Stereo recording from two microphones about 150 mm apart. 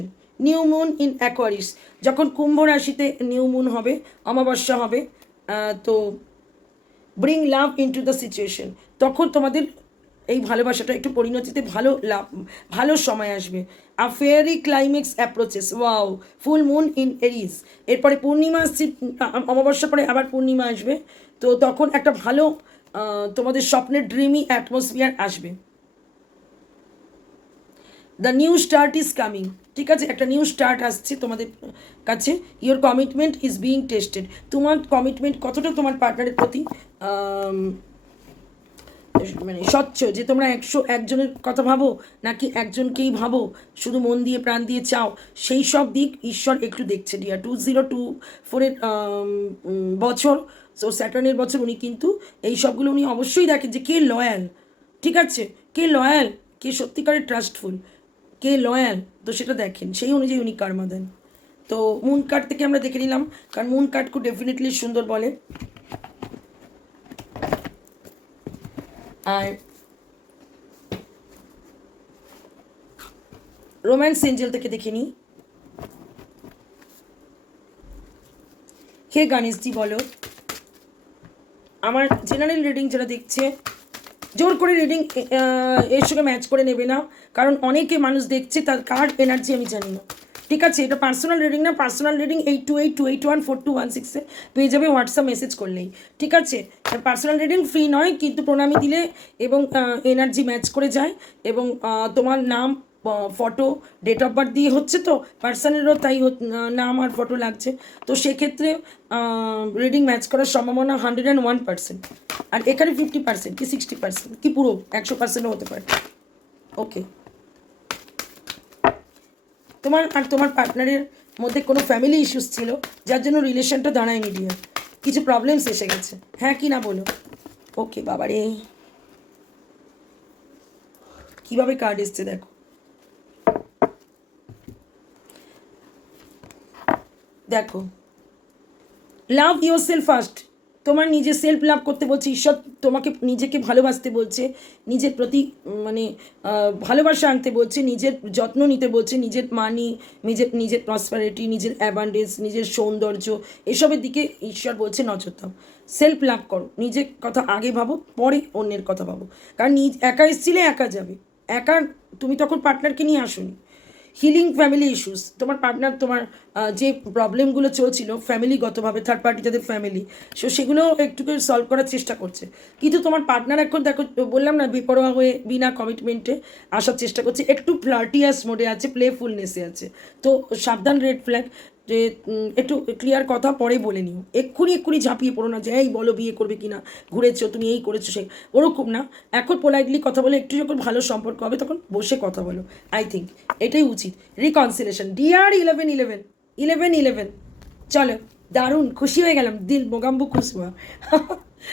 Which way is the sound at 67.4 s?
10° left (ahead or behind).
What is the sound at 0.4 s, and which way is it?
Speech, 10° right (ahead or behind).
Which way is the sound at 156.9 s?
20° right (ahead or behind).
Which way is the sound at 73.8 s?
15° right (ahead or behind).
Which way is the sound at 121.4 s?
5° right (ahead or behind).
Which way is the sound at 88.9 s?
Centre (ahead or behind).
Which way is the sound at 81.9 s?
15° right (ahead or behind).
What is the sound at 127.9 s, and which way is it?
Speech, 20° right (ahead or behind).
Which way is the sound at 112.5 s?
20° right (ahead or behind).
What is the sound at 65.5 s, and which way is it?
Clip-clop, 15° left (ahead or behind).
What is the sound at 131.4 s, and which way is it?
Speech, 20° right (ahead or behind).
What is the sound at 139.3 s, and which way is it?
Speech, 15° right (ahead or behind).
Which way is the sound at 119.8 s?
20° right (ahead or behind).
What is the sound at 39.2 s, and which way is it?
Speech, 15° right (ahead or behind).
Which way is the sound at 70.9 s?
25° left (ahead or behind).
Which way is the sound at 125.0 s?
20° right (ahead or behind).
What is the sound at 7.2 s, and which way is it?
Speech, 10° right (ahead or behind).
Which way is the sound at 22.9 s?
15° right (ahead or behind).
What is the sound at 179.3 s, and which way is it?
A woman's voice, 20° right (ahead or behind).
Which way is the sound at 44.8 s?
15° right (ahead or behind).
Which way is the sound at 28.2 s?
15° right (ahead or behind).